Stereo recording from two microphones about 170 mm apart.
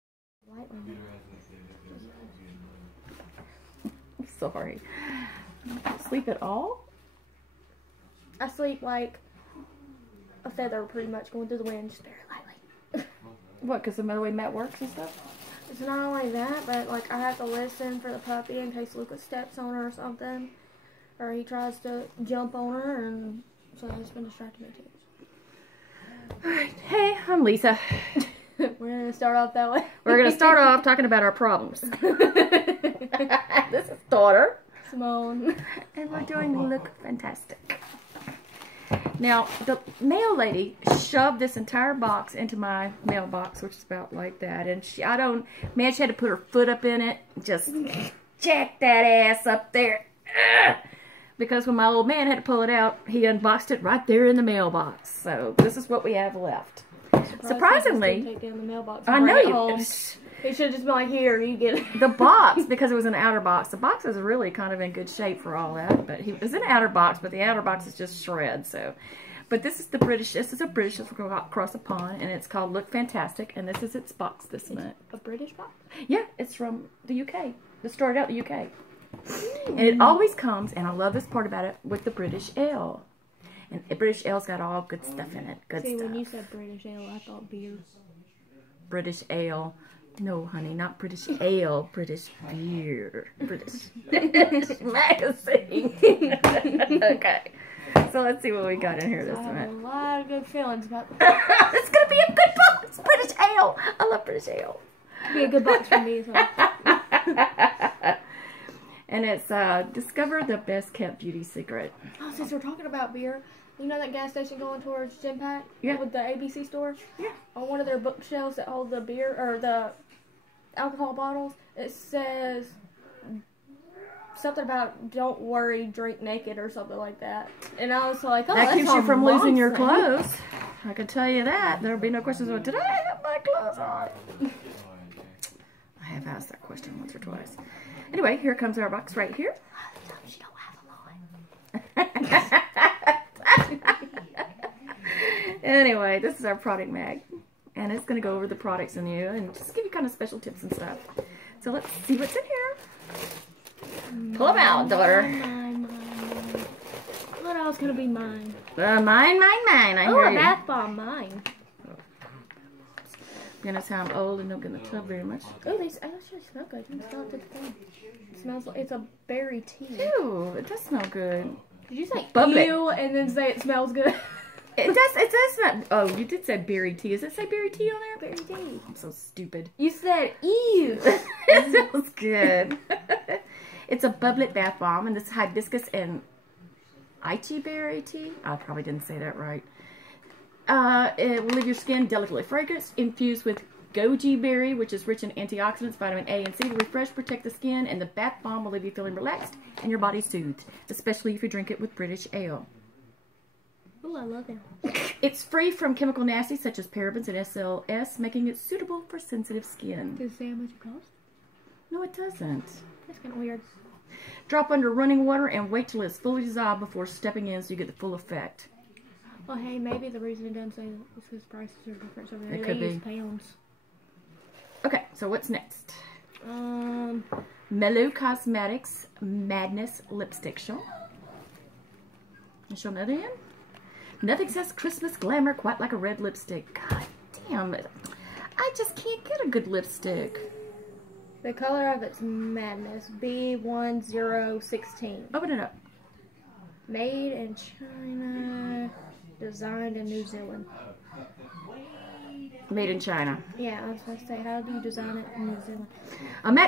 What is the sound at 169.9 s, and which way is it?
Speech, 20° right (ahead or behind).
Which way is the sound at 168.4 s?
15° left (ahead or behind).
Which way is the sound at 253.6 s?
15° left (ahead or behind).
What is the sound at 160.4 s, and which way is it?
Speech, 10° left (ahead or behind).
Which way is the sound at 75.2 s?
15° left (ahead or behind).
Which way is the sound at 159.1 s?
20° right (ahead or behind).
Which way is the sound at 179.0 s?
20° right (ahead or behind).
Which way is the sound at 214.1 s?
20° right (ahead or behind).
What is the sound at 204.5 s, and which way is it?
Speech, centre (ahead or behind).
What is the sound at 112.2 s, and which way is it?
A woman's voice, 15° left (ahead or behind).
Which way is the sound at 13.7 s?
10° right (ahead or behind).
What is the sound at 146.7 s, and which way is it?
Speech, 10° right (ahead or behind).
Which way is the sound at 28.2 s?
20° left (ahead or behind).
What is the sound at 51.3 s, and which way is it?
Speech, 20° right (ahead or behind).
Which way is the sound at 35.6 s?
15° right (ahead or behind).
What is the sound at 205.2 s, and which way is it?
Speech, 20° right (ahead or behind).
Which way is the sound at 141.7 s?
15° right (ahead or behind).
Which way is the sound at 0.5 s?
20° left (ahead or behind).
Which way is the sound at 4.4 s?
15° right (ahead or behind).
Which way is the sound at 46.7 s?
20° right (ahead or behind).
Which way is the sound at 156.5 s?
10° right (ahead or behind).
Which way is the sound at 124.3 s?
20° left (ahead or behind).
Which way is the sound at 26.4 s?
20° right (ahead or behind).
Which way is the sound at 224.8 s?
20° right (ahead or behind).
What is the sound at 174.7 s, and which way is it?
Speech, 20° right (ahead or behind).